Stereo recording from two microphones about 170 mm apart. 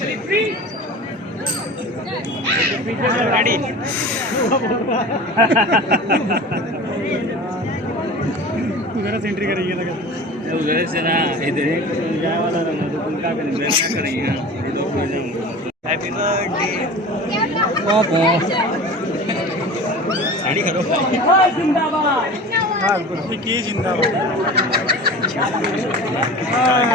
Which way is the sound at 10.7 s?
60° right (ahead or behind).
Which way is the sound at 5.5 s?
70° right (ahead or behind).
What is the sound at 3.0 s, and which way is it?
A man's voice, 60° right (ahead or behind).